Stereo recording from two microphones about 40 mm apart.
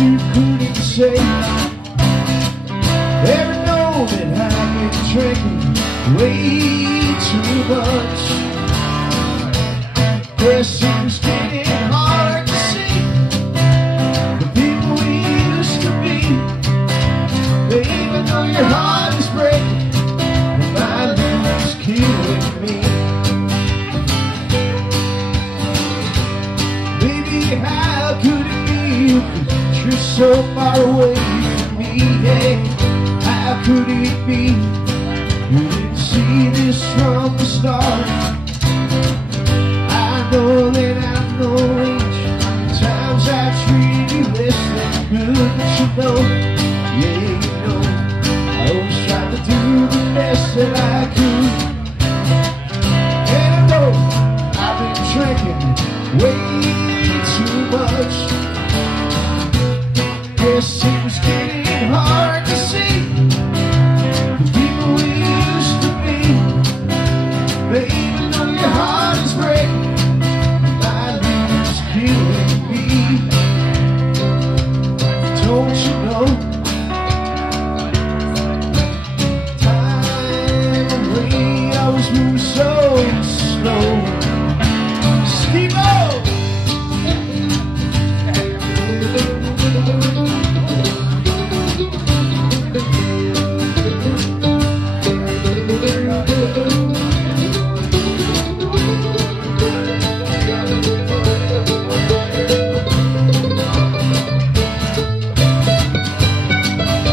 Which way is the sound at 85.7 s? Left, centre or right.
Right.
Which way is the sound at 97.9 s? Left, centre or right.
Right.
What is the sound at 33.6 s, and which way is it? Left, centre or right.
Music, centre.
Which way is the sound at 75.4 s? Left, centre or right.
Right.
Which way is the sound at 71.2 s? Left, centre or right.
Right.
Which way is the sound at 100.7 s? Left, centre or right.
Right.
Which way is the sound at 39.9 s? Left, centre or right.
Right.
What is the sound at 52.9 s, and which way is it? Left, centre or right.
Music, right.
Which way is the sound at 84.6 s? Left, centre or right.
Right.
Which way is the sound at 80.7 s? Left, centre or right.
Right.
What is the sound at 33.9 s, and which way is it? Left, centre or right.
Music, right.